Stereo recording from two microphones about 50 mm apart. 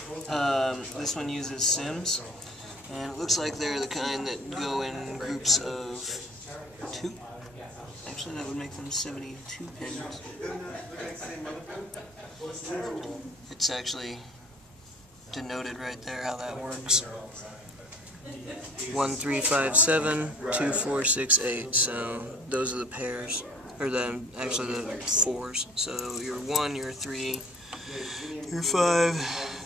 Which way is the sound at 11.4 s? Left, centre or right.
Centre.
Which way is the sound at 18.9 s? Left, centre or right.
Centre.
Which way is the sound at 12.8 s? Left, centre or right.
Centre.